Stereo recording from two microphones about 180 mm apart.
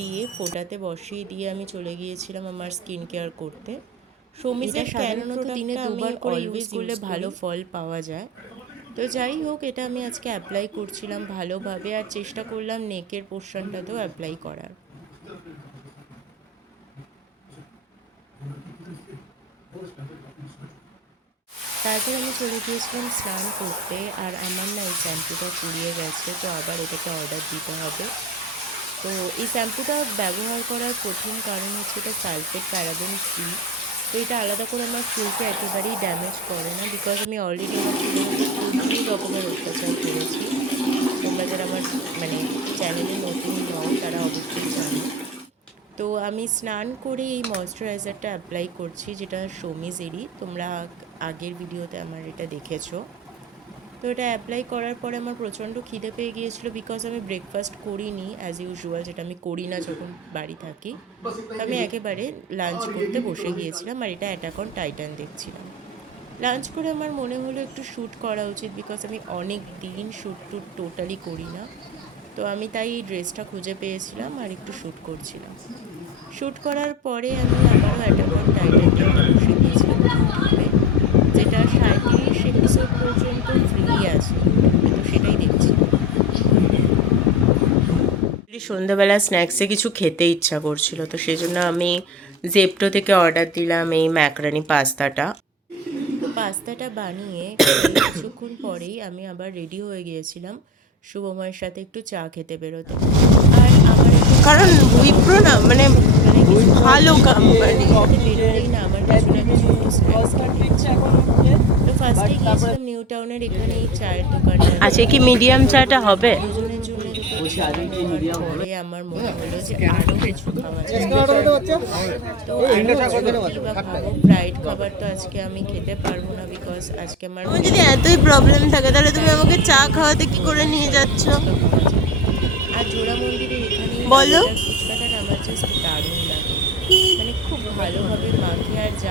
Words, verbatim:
দিয়ে ফোটাতে বসিয়ে দিয়ে আমি চলে গিয়েছিলাম আমার স্কিন কেয়ার করতে। সৌমিজের সাধারণত দিনে দুবার করে ইউজ করলে ভালো ফল পাওয়া যায়। তো যাই হোক, এটা আমি আজকে অ্যাপ্লাই করছিলাম ভালোভাবে, আর চেষ্টা করলাম নেকের পোর্শনটাতেও অ্যাপ্লাই করার। তারপর আমি চলে গিয়েছিলাম স্নান করতে, আর আমার না এই শ্যাম্পুটা ফুরিয়ে গেছে, তো আবার এটাকে অর্ডার দিতে হবে। তো এই শ্যাম্পুটা ব্যবহার করার প্রথম কারণ হচ্ছে এটা সালফেট প্যারাবেন ফ্রি। তো এটা আলাদা করে আমার চুলকে একেবারেই ড্যামেজ করে না, বিকজ আমি অলরেডি আমার চুলের প্রচুর রকমের অত্যাচার করেছি। তোমরা যারা আমার মানে চ্যানেলে নতুন হও তারা অবশ্যই জানো। তো আমি স্নান করে এই ময়শ্চারাইজারটা অ্যাপ্লাই করছি, যেটা সৌমিজেরই, তোমরা আগের ভিডিওতে আমার এটা দেখেছো। তো এটা অ্যাপ্লাই করার পরে আমার প্রচণ্ড খিদে পেয়ে গিয়েছিলো, বিকজ আমি ব্রেকফাস্ট করিনি অ্যাজ ইউজুয়াল, যেটা আমি করি না যখন বাড়ি থাকি। আমি একেবারে লাঞ্চ করতে বসে গিয়েছিলাম, আর এটা অ্যাটাক অন টাইটান দেখছিলাম। লাঞ্চ করে আমার মনে হলো একটু শ্যুট করা উচিত, বিকজ আমি অনেক দিন শ্যুট টুট টোটালি করি না। তো আমি তাই এই ড্রেসটা খুঁজে পেয়েছিলাম আর একটু শ্যুট করছিলাম। শ্যুট করার পরে আমি আবারও অ্যাটাক অন টাইটান দেখতে বসে গিয়েছিলাম ইউটিউবে, যেটা সাঁত্রিশ এপিসোড পর্যন্ত ফ্রি আছে, তো সেটাই দেখছি। সন্ধ্যাবেলা স্ন্যাক্সে কিছু খেতে ইচ্ছা করছিল, তো সেই জন্য আমি জেপ্টো থেকে অর্ডার দিলাম এই ম্যাকারনি পাস্তাটা। তো পাস্তাটা বানিয়ে কিছুক্ষণ পরেই আমি আবার রেডি হয়ে গিয়েছিলাম শুভময়ের সাথে একটু চা খেতে বেরোতে। আর আমার কারণ উইপ্রো না মানে ভালো কোম্পানি, বেরোলেই না আমার কিছু না কিছু স্ন্যাক্স খেতে ইচ্ছা করে। তো ফার্স্টে গিয়েছিলাম নিউ টাউনের এখানে এই চায়ের দোকানে। আচ্ছা, কি মিডিয়াম চাটা হবে? দুজনের জন্য পরে আমার মনে হলো যে আরও কিছু খাওয়া যায়। তো ফ্রাইড খাবার তো আজকে আমি খেতে পারবো না, বিকজ আজকে আমার যদি এতই প্রবলেম থাকে তাহলে তুমি আমাকে চা খাওয়াতে কি করে নিয়ে যাচ্ছ? আর জোড়া মন্দিরের এখানে বলো ফুচকাটা আমার জাস্ট দারুণ লাগে, মানে খুব ভালোভাবে মাখে আর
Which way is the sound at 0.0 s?
40° right (ahead or behind).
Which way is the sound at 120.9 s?
40° right (ahead or behind).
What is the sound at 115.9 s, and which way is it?
Speech, 10° left (ahead or behind).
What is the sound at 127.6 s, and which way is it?
Speech, 20° left (ahead or behind).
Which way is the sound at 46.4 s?
45° right (ahead or behind).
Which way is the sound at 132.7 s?
45° right (ahead or behind).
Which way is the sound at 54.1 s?
45° right (ahead or behind).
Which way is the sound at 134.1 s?
15° left (ahead or behind).